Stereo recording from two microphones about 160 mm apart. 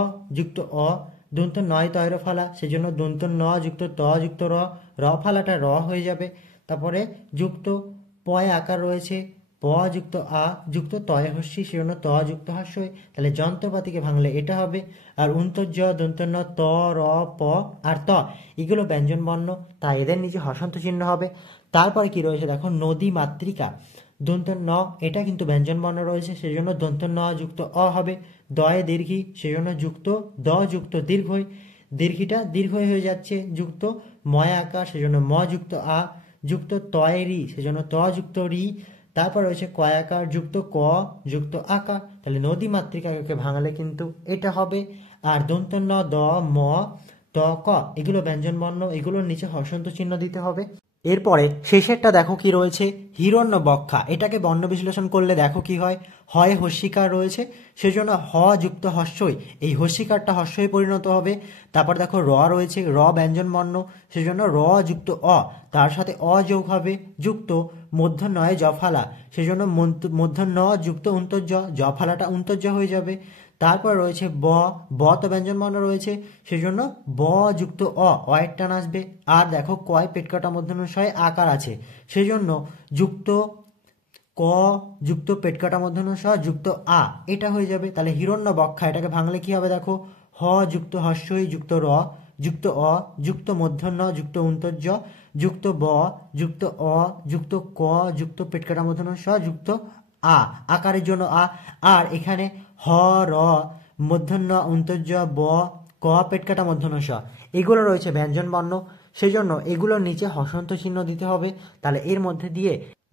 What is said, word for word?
যুক্ত অ, দন্ত নয় তয়র ফালা, সেজন্য দন্ত ন যুক্ত ত যুক্ত র, র ফালাটা র হয়ে যাবে। তারপরে যুক্ত পয় আকার রয়েছে, প যুক্ত আ যুক্ত তয় হস্যি, সেজন্য ত যুক্ত হস্যই, তাহলে যন্ত্রপাতিকে ভাঙলে এটা হবে। আর উন্তর্য দন্ত ন ত র প আর ত এগুলো ব্যঞ্জন বর্ণ, তাই এদের নিচে হসন্ত চিহ্ন হবে। তারপরে কি রয়েছে দেখো, নদী মাতৃকা দন্ত ন, এটা কিন্তু ব্যঞ্জন বর্ণ রয়েছে, সেজন্য দন্ত ন যুক্ত অ হবে। দয়ে দীর্ঘি, সেজন্য যুক্ত দ যুক্ত দীর্ঘই, দীর্ঘিটা দীর্ঘই হয়ে যাচ্ছে। যুক্ত ময় আকার, সেজন্য ম যুক্ত আ, যুক্ত তয় রি, সেজন্য ত যুক্ত রি। তারপর রয়েছে কয়াকার যুক্ত ক যুক্ত আকার, তাহলে নদী মাতৃকাকে ভাঙালে কিন্তু এটা হবে। আর দন্ত ন দ ম ত ক এগুলো ব্যঞ্জন বর্ণ, এগুলোর নিচে হসন্ত চিহ্ন দিতে হবে। এরপরে শেষেরটা দেখো কি রয়েছে, হিরণ্য বক্ষা, এটাকে বর্ণ বিশ্লেষণ করলে দেখো কি হয়, হয় হস্যিকার রয়েছে, সেজন্য হ যুক্ত হস্যই, এই হস্যিকারটা হস্যই পরিণত হবে। তারপর দেখো র রয়েছে, র ব্যঞ্জন বর্ণ, সেজন্য র যুক্ত অ, তার সাথে অ যোগ হবে, যুক্ত মধ্যনয় জফালা, সেজন্য মধ্যন যুক্ত উন্তর্য, জফালাটা উন্তর্য হয়ে যাবে। তারপর রয়েছে ব, ব তো ব্যঞ্জন বর্ণ রয়েছে, সেজন্য ব যুক্ত অ, অয়ের টান আসবে। আর দেখো কয় পেটকাটা মধ্যনুষয় আকার আছে, সেজন্য যুক্ত ক যুক্ত পেটকাটা মধ্যনুষয় যুক্ত আ, এটা হয়ে যাবে। তাহলে হিরণ্য বক্ষা, এটাকে ভাঙলে কি হবে দেখো, হ যুক্ত হস্যই যুক্ত র যুক্ত অ যুক্ত মধ্যন্য যুক্ত উন্তর্য যুক্ত ব যুক্ত অ যুক্ত ক যুক্ত পেটকাটা মধ্যনুষয় যুক্ত আ, আকারের জন্য আ। আর এখানে হ র মধ্যন্য উন্তর্য ব ক পেটকাটা মধ্যনস এগুলো রয়েছে ব্যঞ্জন বর্ণ, সেজন্য এগুলোর নিচে হসন্ত চিহ্ন দিতে হবে। তাহলে এর মধ্যে দিয়ে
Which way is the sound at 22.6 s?
45° left (ahead or behind).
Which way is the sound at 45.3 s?
50° left (ahead or behind).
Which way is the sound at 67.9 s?
60° left (ahead or behind).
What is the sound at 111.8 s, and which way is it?
Speech, 15° left (ahead or behind).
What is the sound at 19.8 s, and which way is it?
Speech, 25° left (ahead or behind).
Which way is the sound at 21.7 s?
35° left (ahead or behind).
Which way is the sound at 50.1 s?
25° left (ahead or behind).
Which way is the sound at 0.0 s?
55° left (ahead or behind).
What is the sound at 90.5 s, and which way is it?
Speech, 50° left (ahead or behind).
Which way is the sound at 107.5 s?
15° left (ahead or behind).